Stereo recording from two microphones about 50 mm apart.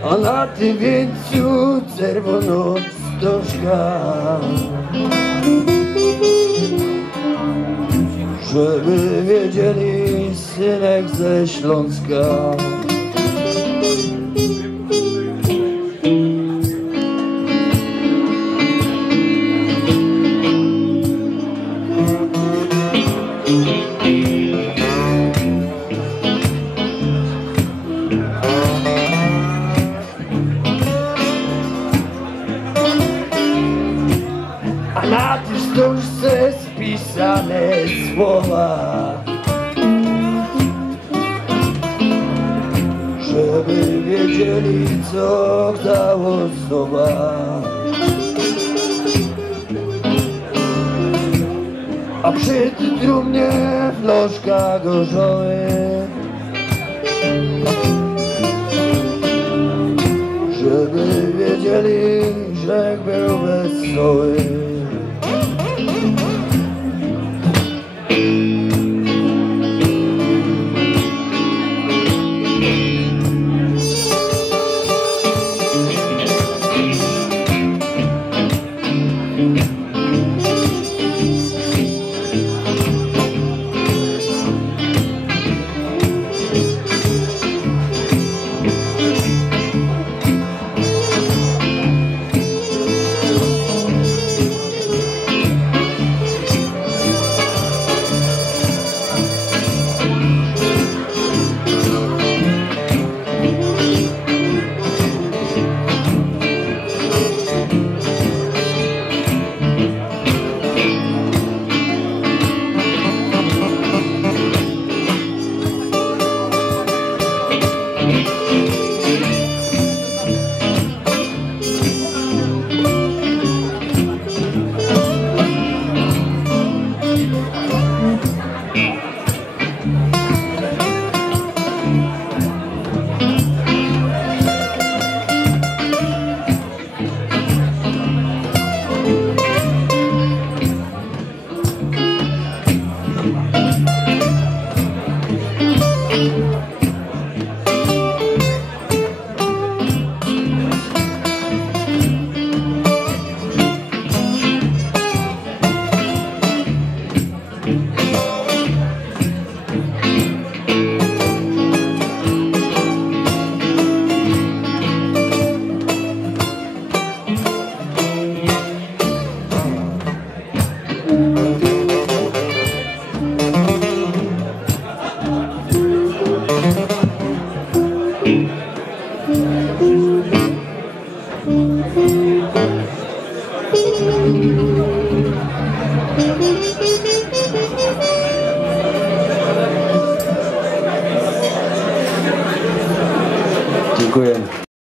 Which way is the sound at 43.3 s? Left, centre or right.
Centre.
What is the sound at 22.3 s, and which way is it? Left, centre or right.
Music, centre.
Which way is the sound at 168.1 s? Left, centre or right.
Centre.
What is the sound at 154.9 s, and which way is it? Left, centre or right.
Music, centre.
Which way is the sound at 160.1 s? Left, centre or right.
Centre.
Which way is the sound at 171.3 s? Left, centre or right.
Centre.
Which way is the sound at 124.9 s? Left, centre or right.
Centre.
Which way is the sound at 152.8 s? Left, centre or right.
Centre.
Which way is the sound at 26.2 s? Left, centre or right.
Centre.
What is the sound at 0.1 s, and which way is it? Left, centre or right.
Music, centre.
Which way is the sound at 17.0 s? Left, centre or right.
Centre.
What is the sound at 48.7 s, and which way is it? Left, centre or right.
Music, centre.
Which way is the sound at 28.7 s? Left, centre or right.
Centre.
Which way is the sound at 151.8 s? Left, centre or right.
Centre.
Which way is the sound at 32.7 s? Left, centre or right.
Centre.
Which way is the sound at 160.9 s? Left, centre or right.
Centre.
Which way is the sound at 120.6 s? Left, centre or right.
Centre.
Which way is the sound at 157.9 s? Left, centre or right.
Centre.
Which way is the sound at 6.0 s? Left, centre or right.
Centre.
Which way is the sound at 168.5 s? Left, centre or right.
Centre.